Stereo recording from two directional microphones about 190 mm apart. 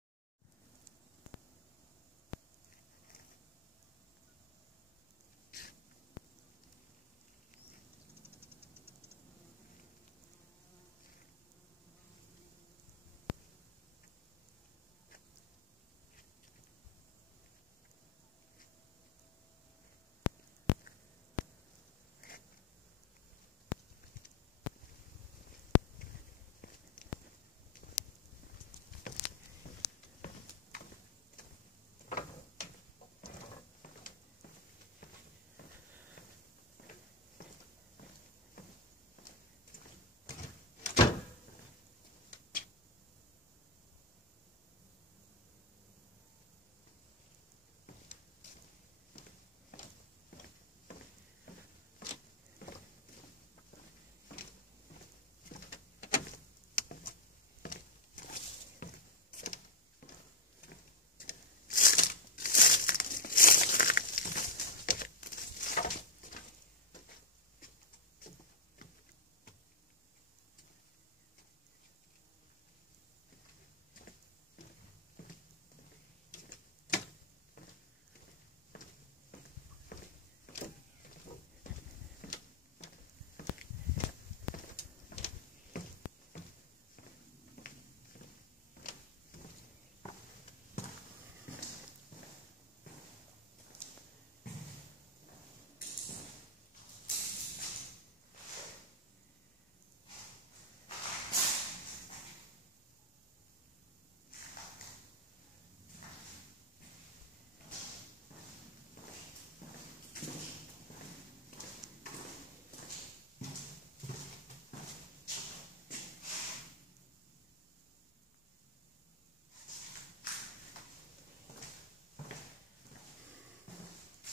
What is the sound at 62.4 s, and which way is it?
Crumpling, 45° left (ahead or behind).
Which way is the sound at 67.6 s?
45° left (ahead or behind).